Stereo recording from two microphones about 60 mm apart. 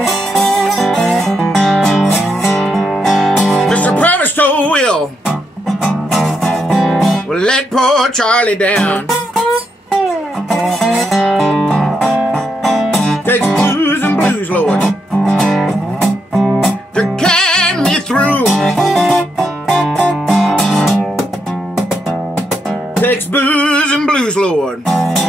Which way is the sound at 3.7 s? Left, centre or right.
Left.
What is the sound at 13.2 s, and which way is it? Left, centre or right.
Music, left.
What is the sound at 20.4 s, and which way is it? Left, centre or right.
Music, centre.